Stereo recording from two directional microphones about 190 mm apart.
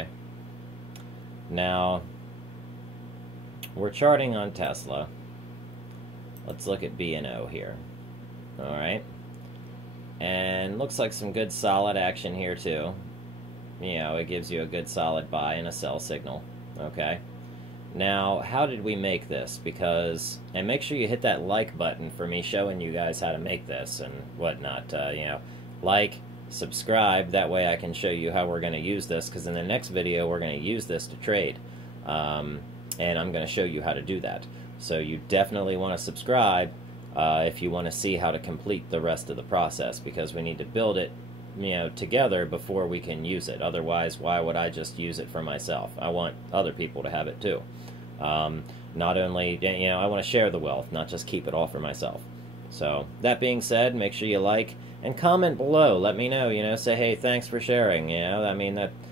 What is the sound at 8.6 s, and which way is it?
Speech, 30° right (ahead or behind).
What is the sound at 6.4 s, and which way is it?
Speech, 35° right (ahead or behind).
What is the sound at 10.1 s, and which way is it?
Speech, 30° right (ahead or behind).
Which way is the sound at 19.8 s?
30° right (ahead or behind).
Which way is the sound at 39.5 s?
25° right (ahead or behind).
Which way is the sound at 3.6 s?
30° right (ahead or behind).